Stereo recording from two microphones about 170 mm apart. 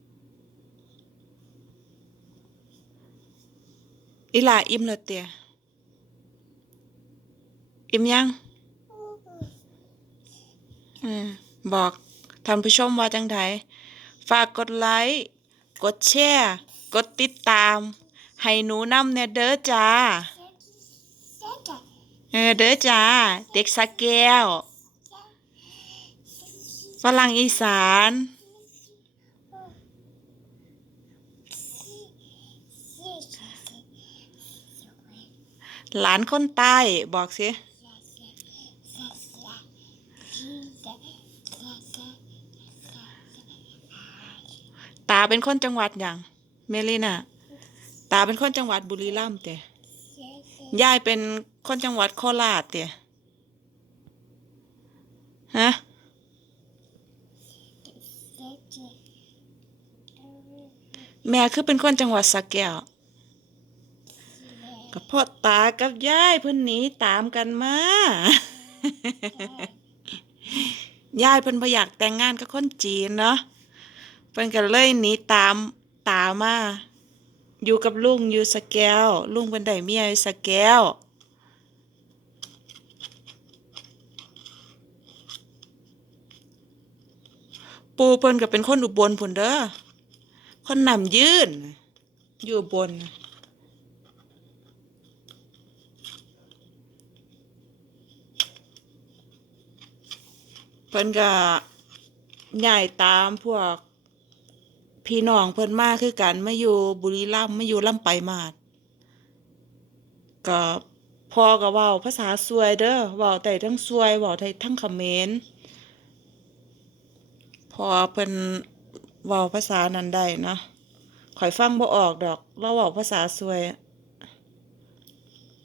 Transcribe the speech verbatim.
อีหล่าอิ่มแล้วเตี้ยอิ่มยังอืมบอกท่านผู้ชมว่าจังไดฝากกดไลค์กดแชร์กดติดตามให้หนูนำแน่เด้อจ้าเออเด้อจ้าเด็กสะแก้วฝรั่งอีสานหลานคนใต้บอกสิตาเป็นคนจังหวัดอย่างเมลิน่ะตาเป็นคนจังหวัดบุรีรัมย์เตะยายเป็นคนจังหวัดโคราชเตะฮะแม่คือเป็นคนจังหวัดสระแก้วกับพ่อตากับยายเพิ่นหนีตามกันมายายเพิ่นบ่อยากแต่งงานกับคนจีนเนาะเพิ่นก็เลยหนีตามตามาอยู่กับลุงอยู่สระแก้วลุงเพิ่นได้เมียอยู่สระแก้วปู่เพิ่นก็เป็นคนอุบลพุ่นเด้อคนนำยืนอยู่อุบลเพิ่นก็ย้ายตามพวกพี่น้องเพิ่นมาคือกันมาอยู่บุรีรัมย์มาอยู่ลำปลายมาศก็พ่อก็เว้าภาษาสวยเด้อเว้าได้ทั้งสวยเว้าได้ทั้งเขมรพ่อเพิ่นเว้าภาษานั้นได้เนาะข่อยฟังบ่ออกดอกเราเว้าภาษาสวย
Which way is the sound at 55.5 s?
5° right (ahead or behind).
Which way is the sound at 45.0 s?
5° left (ahead or behind).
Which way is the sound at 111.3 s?
35° right (ahead or behind).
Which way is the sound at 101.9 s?
Centre (ahead or behind).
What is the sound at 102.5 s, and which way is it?
Speech, 30° right (ahead or behind).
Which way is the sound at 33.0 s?
5° left (ahead or behind).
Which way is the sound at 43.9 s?
Centre (ahead or behind).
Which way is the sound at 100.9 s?
20° right (ahead or behind).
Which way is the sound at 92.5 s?
30° right (ahead or behind).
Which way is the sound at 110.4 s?
20° right (ahead or behind).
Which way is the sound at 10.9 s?
5° left (ahead or behind).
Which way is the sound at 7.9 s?
5° left (ahead or behind).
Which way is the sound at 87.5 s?
5° right (ahead or behind).